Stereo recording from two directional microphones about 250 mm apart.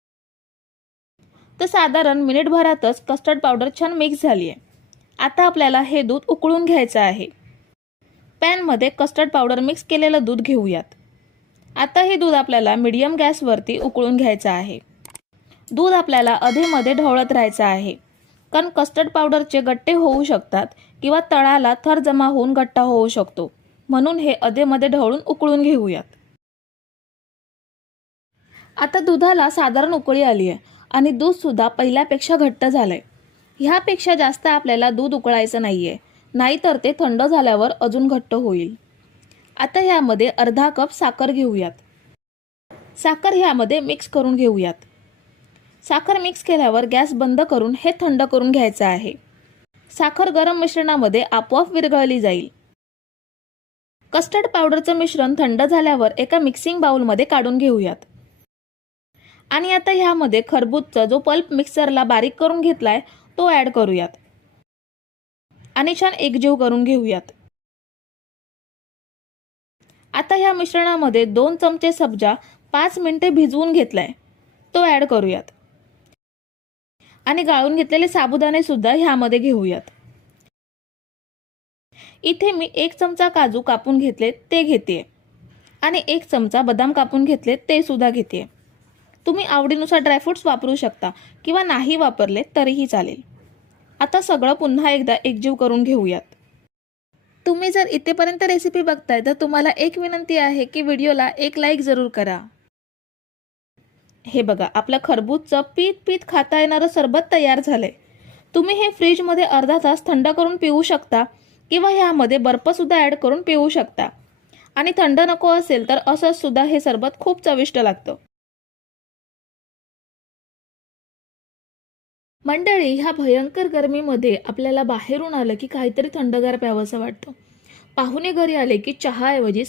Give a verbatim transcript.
तर साधारण मिनिटभरातच custard powder छान मिक्स झाली आहे। आता आपल्याला हे दूध उकळून घ्यायचं आहे। पॅनमध्ये कस्टर्ड पावडर मिक्स केलेलं दूध घेऊयात। आता हे दूध आपल्याला मीडियम गॅसवरती उकळून घ्यायचं आहे। दूध आपल्याला अधेमध्ये ढवळत राहायचं आहे, कारण कस्टर्ड पावडरचे गट्टे होऊ शकतात किंवा तळाला थर जमा होऊन गट्टा होऊ शकतो, म्हणून हे अधेमध्ये ढवळून उकळून घेऊयात। आता दुधाला साधारण उकळी आली आहे आणि दूध सुद्धा पहिल्यापेक्षा घट्ट झालंय। ह्यापेक्षा जास्त आपल्याला दूध उकळायचं नाहीये, नाहीतर ते थंड झाल्यावर अजून घट्ट होईल। आता ह्यामध्ये अर्धा कप साखर घेऊयात। साखर ह्यामध्ये मिक्स करून घेऊयात। साखर मिक्स केल्यावर गॅस बंद करून हे थंड करून घ्यायचं आहे। साखर गरम मिश्रणामध्ये आपोआप विरघळली जाईल। कस्टर्ड पावडरचं मिश्रण थंड झाल्यावर एका मिक्सिंग बाउलमध्ये काढून घेऊयात। आणि आता ह्यामध्ये खरबूजचा जो पल्प मिक्सरला बारीक करून घेतलाय तो ऍड करूयात आणि छान एकजीव करून घेऊयात। आता ह्या मिश्रणामध्ये दोन चमचे सब्जा पाच मिनिटे भिजवून घेतलाय तो ऍड करूयात आणि गाळून घेतलेले साबुदाणे सुद्धा ह्यामध्ये घेऊयात। इथे मी एक चमचा काजू कापून घेतले ते घेते आणि एक चमचा बदाम कापून घेतले ते सुद्धा घेते। तुम्ही आवडीनुसार ड्रायफ्रुट्स वापरू शकता किंवा नाही वापरले तरीही चालेल। आता सगळं पुन्हा एकदा एकजीव करून घेऊयात। तुम्ही जर इथेपर्यंत रेसिपी बघताय तर तुम्हाला एक विनंती आहे की व्हिडिओला एक लाईक जरूर करा। हे बघा, आपल्या खरबूजचं पीत पीत खाता येणारं सरबत तयार झालंय। तुम्ही हे फ्रीजमध्ये अर्धा तास थंड करून पिऊ शकता किंवा ह्यामध्ये बर्फ सुद्धा ऍड करून पिऊ शकता। आणि थंड नको असेल तर असंच सुद्धा हे सरबत खूप चविष्ट लागतं। मंडळी, ह्या भयंकर गरमीमध्ये आपल्याला बाहेरून आलं की काहीतरी थंडगार प्यावंसं वाटतं। पाहुणे घरी आले की चहाऐवजी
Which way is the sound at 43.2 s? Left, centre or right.
Left.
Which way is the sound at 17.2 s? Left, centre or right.
Left.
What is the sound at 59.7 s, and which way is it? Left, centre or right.
Speech, left.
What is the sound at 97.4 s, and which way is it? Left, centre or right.
A woman's voice, left.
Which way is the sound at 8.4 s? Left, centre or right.
Left.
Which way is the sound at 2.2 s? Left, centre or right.
Centre.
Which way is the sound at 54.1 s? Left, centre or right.
Left.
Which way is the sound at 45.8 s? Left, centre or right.
Left.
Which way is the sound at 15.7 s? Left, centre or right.
Left.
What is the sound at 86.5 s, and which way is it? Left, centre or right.
A woman's voice, left.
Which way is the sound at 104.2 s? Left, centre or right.
Left.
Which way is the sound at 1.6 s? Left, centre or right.
Left.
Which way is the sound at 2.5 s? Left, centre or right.
Left.